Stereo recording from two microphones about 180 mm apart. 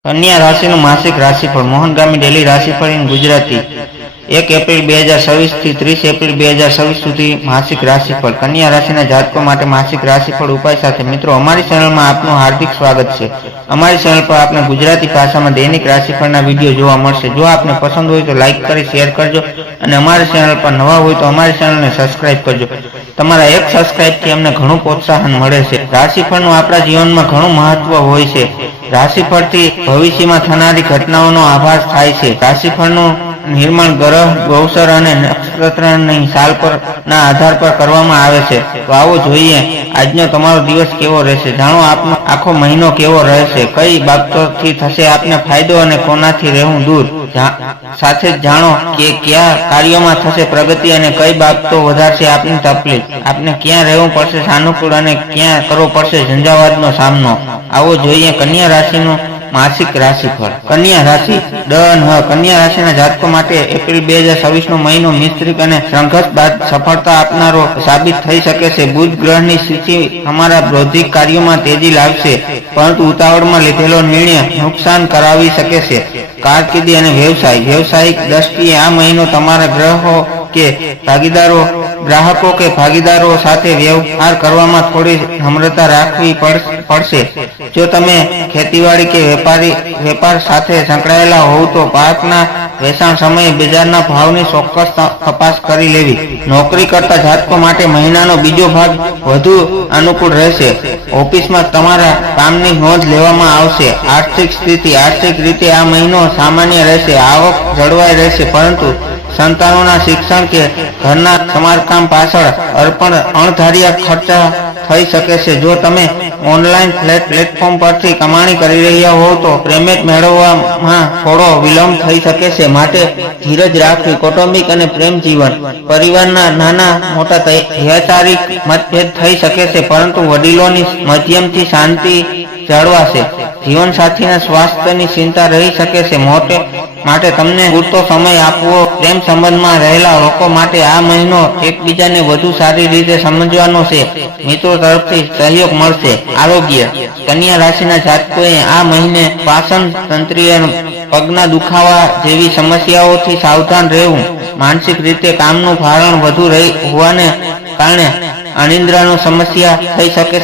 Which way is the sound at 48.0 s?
15° left (ahead or behind).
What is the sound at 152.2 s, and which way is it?
A man's voice, 15° left (ahead or behind).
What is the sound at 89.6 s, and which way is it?
Speech, 15° left (ahead or behind).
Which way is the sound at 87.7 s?
15° left (ahead or behind).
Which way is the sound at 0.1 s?
10° left (ahead or behind).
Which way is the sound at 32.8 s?
10° left (ahead or behind).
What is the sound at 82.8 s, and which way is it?
Speech, 20° left (ahead or behind).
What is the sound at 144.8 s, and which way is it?
A man's voice, 15° left (ahead or behind).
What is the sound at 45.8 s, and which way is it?
A man's voice, 15° left (ahead or behind).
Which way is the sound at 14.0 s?
10° left (ahead or behind).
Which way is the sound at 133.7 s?
15° left (ahead or behind).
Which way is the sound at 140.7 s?
15° left (ahead or behind).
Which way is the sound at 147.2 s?
15° left (ahead or behind).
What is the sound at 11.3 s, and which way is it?
A man's voice, 15° left (ahead or behind).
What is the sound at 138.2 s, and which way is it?
A man's voice, 15° left (ahead or behind).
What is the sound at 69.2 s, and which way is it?
A man's voice, 15° left (ahead or behind).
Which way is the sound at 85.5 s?
15° left (ahead or behind).